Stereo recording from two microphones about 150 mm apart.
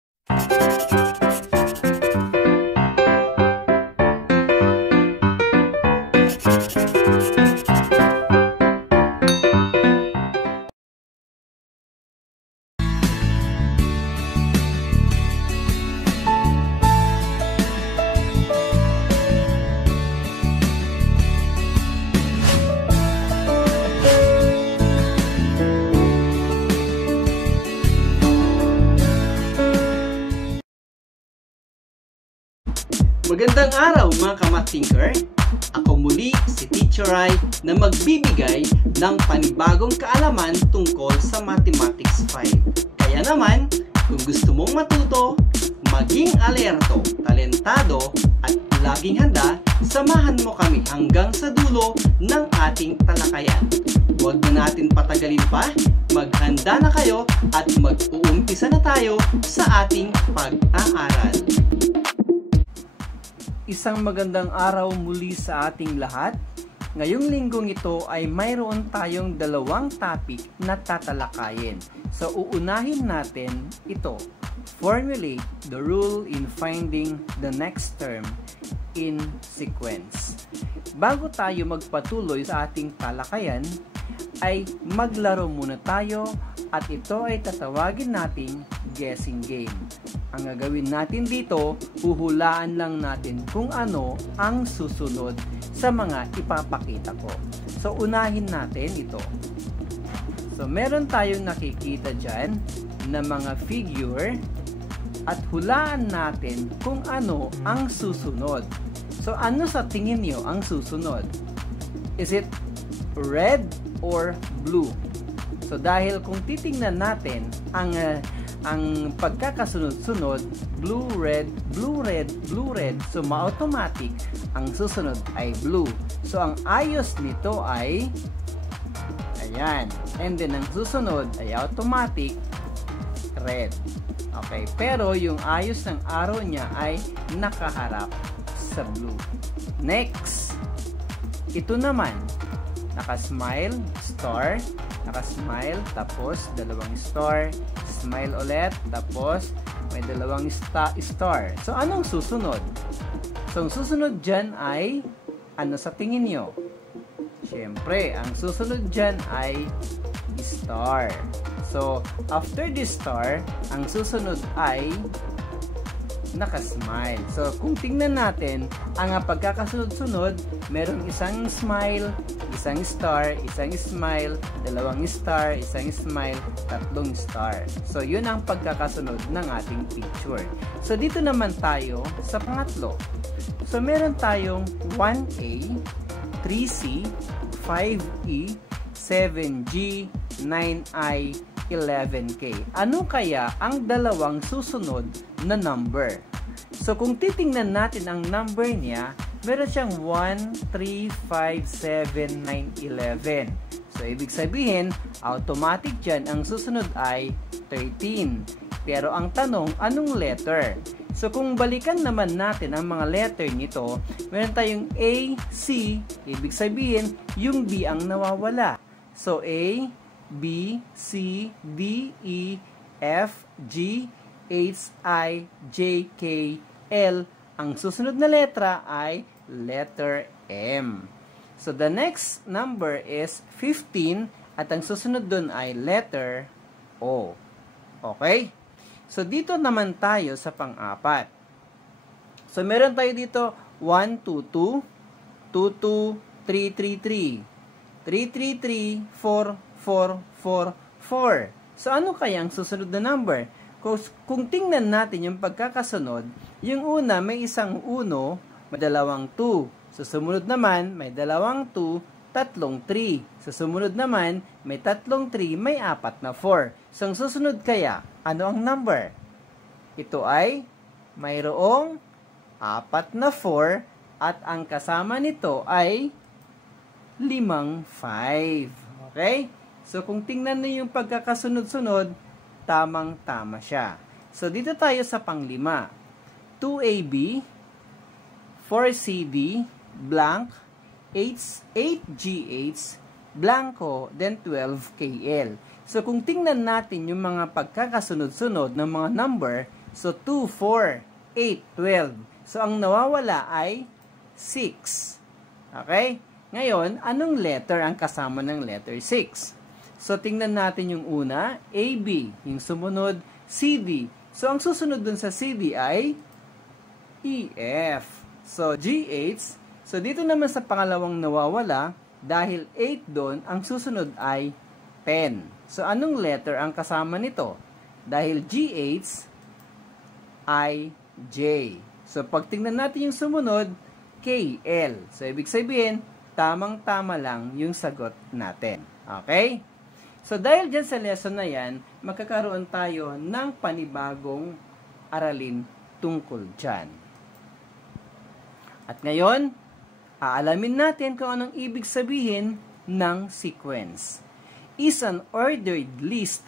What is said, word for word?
Magandang araw mga ka-math thinker! Ako muli si Teacher Rai na magbibigay ng panibagong kaalaman tungkol sa Mathematics five. Kaya naman, kung gusto mong matuto, maging alerto, talentado at laging handa, samahan mo kami hanggang sa dulo ng ating talakayan. Huwag na natin patagalin pa, maghanda na kayo at mag-uumpisa na tayo sa ating pag-aaral. Isang magandang araw muli sa ating lahat. Ngayong linggong ito ay mayroon tayong dalawang topic na tatalakayin. So uunahin natin ito. Formulate the rule in finding the next term in sequence. Bago tayo magpatuloy sa ating talakayan, ay maglaro muna tayo at ito ay tatawagin nating guessing game. Ang gagawin natin dito, huhulaan lang natin kung ano ang susunod sa mga ipapakita ko. So, unahin natin ito. So, meron tayong nakikita dyan na mga figure at hulaan natin kung ano ang susunod. So, ano sa tingin nyo ang susunod? Is it red or blue? So, dahil kung titingnan natin ang uh, ang pagkakasunod-sunod, blue, red, blue, red, blue, red. So, ma-automatic, ang susunod ay blue. So, ang ayos nito ay, ayan. And then, ang susunod ay automatic, red. Okay. Pero, yung ayos ng arrow niya ay nakaharap sa blue. Next. Ito naman. Naka-smile, star, naka-smile, tapos dalawang star, smile ulit, tapos may dalawang star. So, anong susunod? So, ang susunod dyan ay, ano sa tingin nyo? Siyempre, ang susunod dyan ay star. So, after this star, ang susunod ay naka-smile. So, kung tingnan natin, ang pagkakasunod-sunod, meron isang smile, isang star, isang smile, dalawang star, isang smile, tatlong star. So, yun ang pagkakasunod ng ating picture. So, dito naman tayo sa pangatlo. So, meron tayong one A, three C, five E, seven G, nine I, eleven K. Ano kaya ang dalawang susunod na number? So, kung titingnan natin ang number niya, meron siyang one, three, five, seven, nine, eleven. So, ibig sabihin, automatic dyan, ang susunod ay thirteen. Pero ang tanong, anong letter? So, kung balikan naman natin ang mga letter nito, meron tayong A, C, ibig sabihin, yung B ang nawawala. So, A, B, C, D, E, F, G, H, I, J, K, L. Ang susunod na letra ay letter M. So, the next number is fifteen at ang susunod dun ay letter O. Okay? So, dito naman tayo sa pang-apat. So, meron tayo dito one, two, two, two, two, three, three, three, three, three, three, four, four, four, four. So, ano kaya ang susunod na number? Kung, kung tingnan natin yung pagkakasunod, yung una may isang uno, may dalawang two. Sa sumunod naman, may dalawang two, tatlong three. Sa sumunod naman, may tatlong three, may apat na four. So, ang susunod kaya, ano ang number? Ito ay mayroong apat na four at ang kasama nito ay limang five. Okay? So, kung tingnan nyo yung pagkakasunod-sunod, tamang-tama siya. So, dito tayo sa panglima. two A B, four C D, blank, eight G H, blanco, then twelve K L. So, kung tingnan natin yung mga pagkakasunod-sunod ng mga number, so, two, four, eight, twelve. So, ang nawawala ay six. Okay? Ngayon, anong letter ang kasama ng letter six? So, tingnan natin yung una, A B. Yung sumunod, C D. So, ang susunod dun sa C D ay E F. So, G H. So, dito naman sa pangalawang nawawala, dahil eight doon, ang susunod ay ten. So, anong letter ang kasama nito? Dahil G H ay J. So, pag tingnan natin yung sumunod, K L. So, ibig sabihin, tamang-tama lang yung sagot natin. Okay? So, dahil dyan sa lesson na yan, magkakaroon tayo ng panibagong aralin tungkol dyan. At ngayon, aalamin natin kung anong ibig sabihin ng sequence. Is an ordered list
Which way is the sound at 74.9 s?
20° left (ahead or behind).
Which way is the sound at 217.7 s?
15° left (ahead or behind).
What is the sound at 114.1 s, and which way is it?
Speech, centre (ahead or behind).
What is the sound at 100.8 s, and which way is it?
Speech, 5° left (ahead or behind).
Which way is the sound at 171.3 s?
Centre (ahead or behind).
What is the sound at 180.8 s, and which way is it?
Speech, 15° left (ahead or behind).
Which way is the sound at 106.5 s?
Centre (ahead or behind).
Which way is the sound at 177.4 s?
20° left (ahead or behind).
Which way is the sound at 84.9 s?
15° left (ahead or behind).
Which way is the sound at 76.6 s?
20° left (ahead or behind).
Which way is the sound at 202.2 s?
Centre (ahead or behind).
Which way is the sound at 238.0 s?
20° left (ahead or behind).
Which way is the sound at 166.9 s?
20° left (ahead or behind).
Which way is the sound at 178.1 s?
10° left (ahead or behind).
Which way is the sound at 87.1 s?
10° left (ahead or behind).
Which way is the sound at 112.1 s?
15° left (ahead or behind).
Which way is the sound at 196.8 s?
15° left (ahead or behind).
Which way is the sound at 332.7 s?
15° left (ahead or behind).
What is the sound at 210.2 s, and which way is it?
Speech, 15° left (ahead or behind).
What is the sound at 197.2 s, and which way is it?
Speech, 15° left (ahead or behind).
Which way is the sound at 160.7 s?
20° left (ahead or behind).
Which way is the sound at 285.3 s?
15° left (ahead or behind).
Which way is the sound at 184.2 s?
15° left (ahead or behind).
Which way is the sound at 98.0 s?
20° left (ahead or behind).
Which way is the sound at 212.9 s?
15° left (ahead or behind).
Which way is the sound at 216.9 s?
Centre (ahead or behind).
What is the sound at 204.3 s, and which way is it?
Speech, 15° left (ahead or behind).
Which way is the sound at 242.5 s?
15° left (ahead or behind).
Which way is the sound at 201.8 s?
15° left (ahead or behind).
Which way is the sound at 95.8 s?
10° left (ahead or behind).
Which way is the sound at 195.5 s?
15° left (ahead or behind).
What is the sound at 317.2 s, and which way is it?
A man's voice, 10° left (ahead or behind).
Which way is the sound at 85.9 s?
Centre (ahead or behind).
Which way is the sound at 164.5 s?
20° left (ahead or behind).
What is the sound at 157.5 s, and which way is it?
Speech, 15° left (ahead or behind).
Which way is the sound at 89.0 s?
15° left (ahead or behind).